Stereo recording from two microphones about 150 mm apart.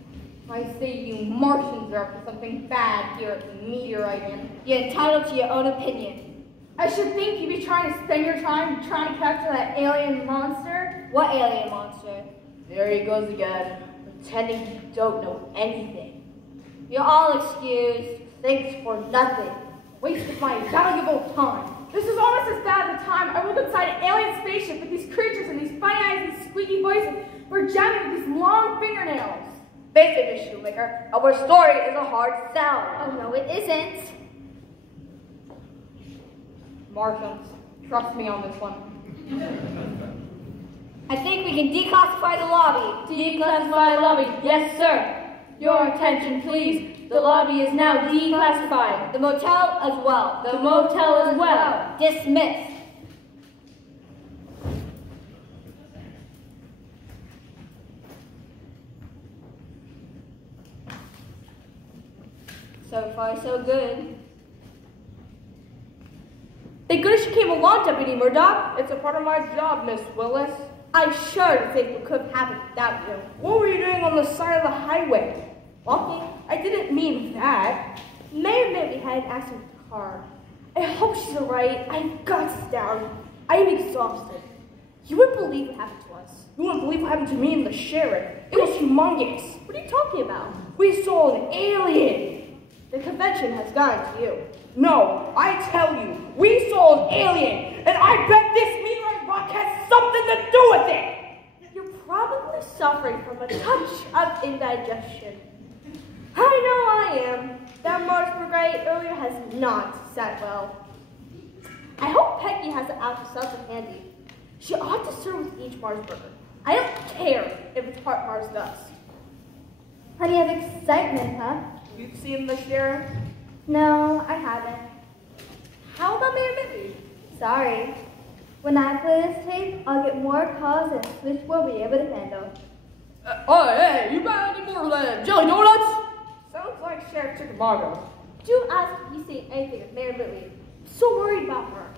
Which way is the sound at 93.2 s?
30° right (ahead or behind).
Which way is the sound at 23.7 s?
30° right (ahead or behind).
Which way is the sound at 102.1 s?
30° right (ahead or behind).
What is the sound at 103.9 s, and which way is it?
A woman's voice, 30° right (ahead or behind).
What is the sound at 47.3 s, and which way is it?
A woman's voice, 30° right (ahead or behind).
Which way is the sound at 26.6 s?
30° right (ahead or behind).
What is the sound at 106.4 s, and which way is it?
A woman's voice, 30° right (ahead or behind).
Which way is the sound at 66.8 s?
30° right (ahead or behind).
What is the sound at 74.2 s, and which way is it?
A woman's voice, 30° right (ahead or behind).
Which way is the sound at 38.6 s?
30° right (ahead or behind).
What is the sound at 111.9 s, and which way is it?
A woman's voice, 30° right (ahead or behind).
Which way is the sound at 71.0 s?
30° right (ahead or behind).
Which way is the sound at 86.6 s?
30° right (ahead or behind).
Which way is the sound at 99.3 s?
30° right (ahead or behind).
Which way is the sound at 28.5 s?
30° right (ahead or behind).